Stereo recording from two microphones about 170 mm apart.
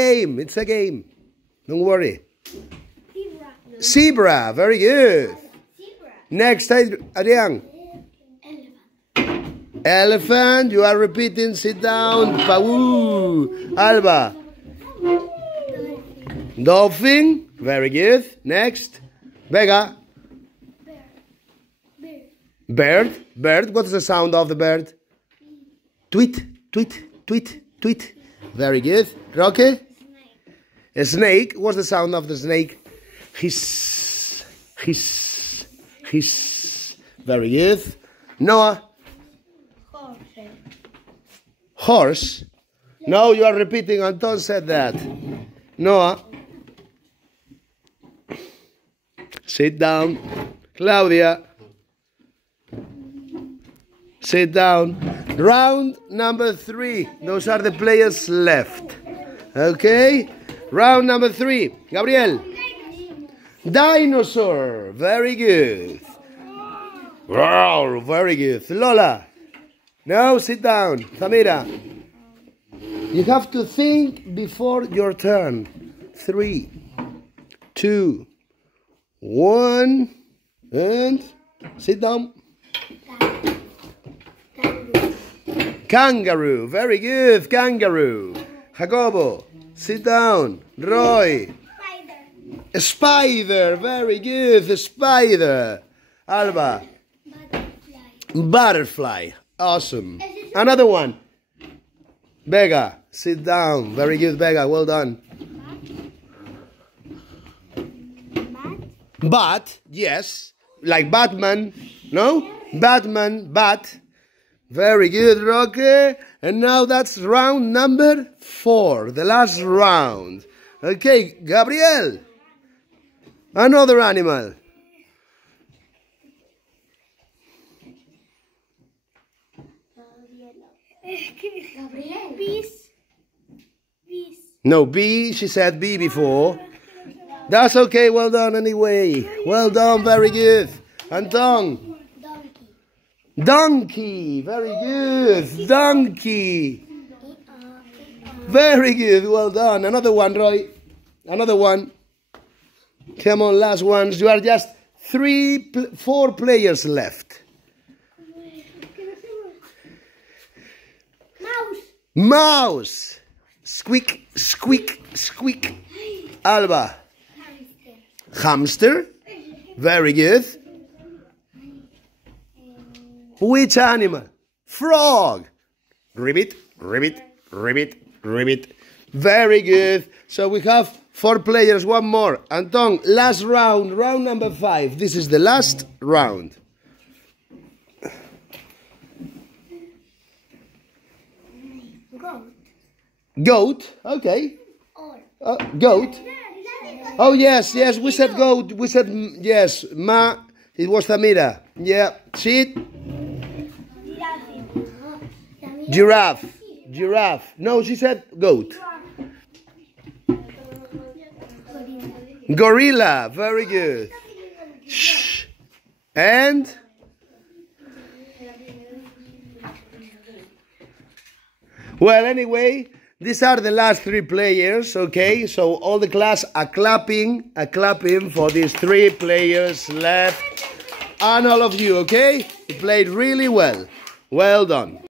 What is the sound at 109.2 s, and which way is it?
Speech, 40° left (ahead or behind).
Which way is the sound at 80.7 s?
40° left (ahead or behind).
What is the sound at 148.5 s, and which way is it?
A man's voice, 10° left (ahead or behind).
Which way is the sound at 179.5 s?
Centre (ahead or behind).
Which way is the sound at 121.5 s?
20° left (ahead or behind).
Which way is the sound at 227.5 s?
20° right (ahead or behind).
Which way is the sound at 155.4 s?
15° left (ahead or behind).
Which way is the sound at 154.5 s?
15° right (ahead or behind).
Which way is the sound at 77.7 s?
20° left (ahead or behind).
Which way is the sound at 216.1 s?
10° left (ahead or behind).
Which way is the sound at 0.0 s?
20° left (ahead or behind).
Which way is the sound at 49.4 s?
5° left (ahead or behind).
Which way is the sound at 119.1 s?
10° left (ahead or behind).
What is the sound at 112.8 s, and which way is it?
A man's voice, 20° left (ahead or behind).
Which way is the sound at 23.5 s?
15° left (ahead or behind).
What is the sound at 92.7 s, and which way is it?
Speech, 30° left (ahead or behind).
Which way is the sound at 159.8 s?
15° left (ahead or behind).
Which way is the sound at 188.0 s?
20° left (ahead or behind).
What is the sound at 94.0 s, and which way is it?
A man's voice, 40° left (ahead or behind).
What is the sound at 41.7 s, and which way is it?
Speech, 25° left (ahead or behind).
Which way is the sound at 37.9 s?
20° left (ahead or behind).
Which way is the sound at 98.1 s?
30° left (ahead or behind).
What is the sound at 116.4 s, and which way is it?
Speech, 35° left (ahead or behind).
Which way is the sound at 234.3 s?
5° left (ahead or behind).